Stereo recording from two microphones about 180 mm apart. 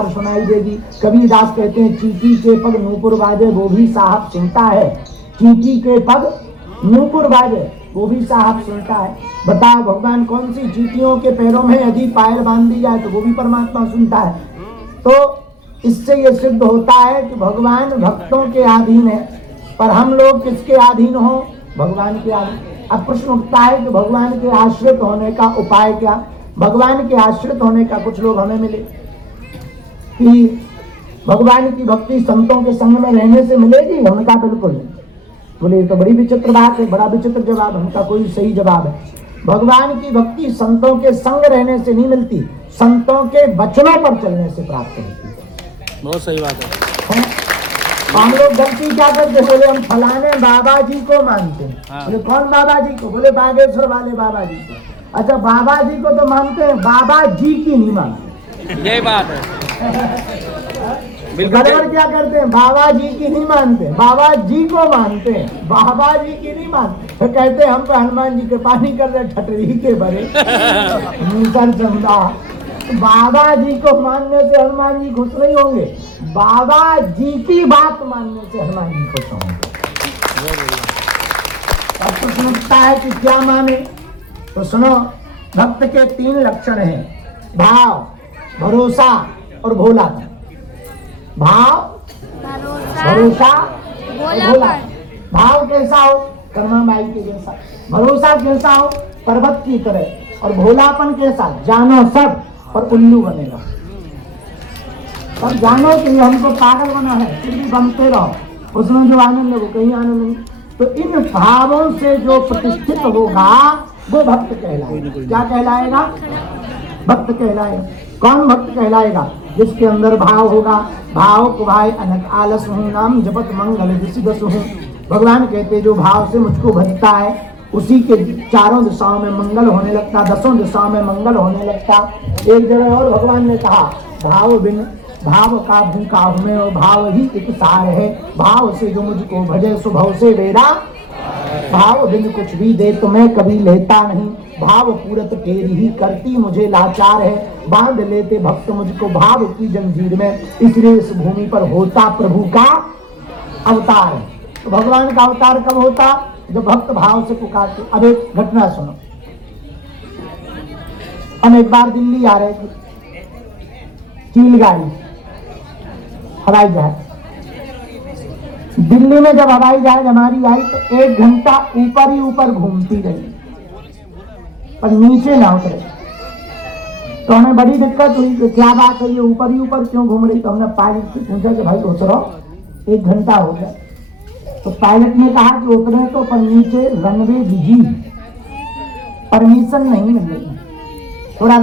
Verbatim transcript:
सुनाई देगी। कबीरदास कहते हैं चींटी के पग नूपुर बाजे वो भी साहब सुनता है। चींटी के पग नूपुर बाजे वो भी साहब सुनता है। बताओ भगवान कौन सी चींटियों के पैरों में यदि पायल बांध दी जाए तो वो भी परमात्मा सुनता है। तो इससे ये सिद्ध होता है कि भगवान भक्तों के अधीन है, पर हम लोग किसके अधीन हो? भगवान के अधीन। अब प्रश्न उठता है कि भगवान के आश्रित होने का उपाय क्या? भगवान के आश्रित होने का कुछ लोग हमें मिले कि भगवान की भक्ति संतों के संग में रहने से मिलेगी। उनका बिल्कुल नहीं। बोले तो बड़ी विचित्र बात है, बड़ा विचित्र जवाब। उनका कोई सही जवाब है। भगवान की भक्ति संतों के संग रहने से नहीं मिलती, संतों के वचनों पर चलने से प्राप्त होती है। बहुत सही बात है। हम लोग गलती क्या करते? बोले हम फलाने बाबा जी को मानते हैं। हाँ। बोले कौन बाबा जी को? बोले बागेश्वर वाले बाबा जी को। अच्छा बाबा जी को तो मानते हैं, बाबा जी की नहीं मानते। यही बात है। गड़बड़ क्या करते हैं? बाबा जी की नहीं मानते, बाबा जी को मानते हैं, बाबा जी की नहीं मानते। तो कहते हैं हम तो हनुमान जी के पानी कर रहे ठटरी के भरे मूसर चंदा। बाबा जी को मानने से हनुमान जी खुश नहीं होंगे, बाबा जी की बात मानने से हनुमान जी खुश होंगे। अब प्रश्न उठता है कि क्या माने? तो सुनो, भक्त के तीन लक्षण हैं, भाव, भरोसा और भोलापन। भाव, भरोसा और भोलापन। भाव कैसा हो? कर्मा बाई के जैसा। भरोसा कैसा हो? पर्वत की तरह। और भोलापन कैसा? जानो सब और उल्लू बनेगा। पर जानो कि हमको पागल बना है, फिर भी बनते रहो, उसमें जो आनंद है वो कहीं आनंद नहीं। तो इन भावों से जो प्रतिष्ठित होगा वो भक्त कहलाएगा। क्या कहलाएगा? भक्त कहलाएगा। कौन भक्त कहलाएगा? जिसके अंदर भाव होगा। भाव को भाई अनक आलस हूँ, नाम जपत मंगल दिशदस हूँ। भगवान कहते जो भाव से मुझको भजता है उसी के चारों दिशाओं में मंगल होने लगता, दसों दिशाओं में मंगल होने लगता। एक जगह और भगवान ने कहा भाव बिन भाव का भूखा हूँ मैं, और भाव ही एक सार है। भाव से जो मुझको भजे सुभव से बेरा, भाव बिन कुछ भी दे तो मैं कभी लेता नहीं। भाव पूरत तेरी ही करती मुझे लाचार है। बांध लेते भक्त मुझको भाव की जंजीर में, इसलिए इस भूमि पर होता प्रभु का अवतार है। तो भगवान का अवतार कब होता? जब भक्त भाव से पुकारते। अब एक घटना सुनो। हम एक बार दिल्ली आ रहे थे, चील गाड़ी, हवाई जहाज। दिल्ली में जब हवाई जहाज हमारी आई तो एक घंटा ऊपर ही ऊपर घूमती रही पर नीचे ना उतरे। तो हमें बड़ी दिक्कत हुई कि क्या बात है, ये ऊपर ही ऊपर क्यों घूम रही? तो हमने पायलट से पूछा कि भाई उतरो, एक घंटा हो गया। तो पायलट ने कहा कि उतरे तो पर नीचे रनवे बिजी, परमिशन नहीं मिल रही। थोड़ा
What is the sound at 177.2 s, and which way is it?
Speech, 35° right (ahead or behind).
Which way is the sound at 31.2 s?
30° right (ahead or behind).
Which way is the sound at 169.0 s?
35° right (ahead or behind).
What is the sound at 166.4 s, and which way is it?
A man's voice, 35° right (ahead or behind).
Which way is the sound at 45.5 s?
60° left (ahead or behind).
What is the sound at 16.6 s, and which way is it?
Speech, 35° right (ahead or behind).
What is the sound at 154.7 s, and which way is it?
A man's voice, 35° right (ahead or behind).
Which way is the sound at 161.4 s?
30° right (ahead or behind).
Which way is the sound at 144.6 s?
45° right (ahead or behind).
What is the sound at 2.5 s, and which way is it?
Speech, 35° right (ahead or behind).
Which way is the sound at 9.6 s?
35° right (ahead or behind).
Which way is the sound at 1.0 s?
35° right (ahead or behind).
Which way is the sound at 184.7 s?
40° right (ahead or behind).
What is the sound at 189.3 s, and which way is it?
Speech, 35° right (ahead or behind).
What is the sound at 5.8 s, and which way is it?
Speech, 35° right (ahead or behind).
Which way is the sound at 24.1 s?
40° right (ahead or behind).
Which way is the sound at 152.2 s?
40° right (ahead or behind).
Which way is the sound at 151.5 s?
30° right (ahead or behind).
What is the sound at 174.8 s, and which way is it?
Speech, 35° right (ahead or behind).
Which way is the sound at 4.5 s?
35° right (ahead or behind).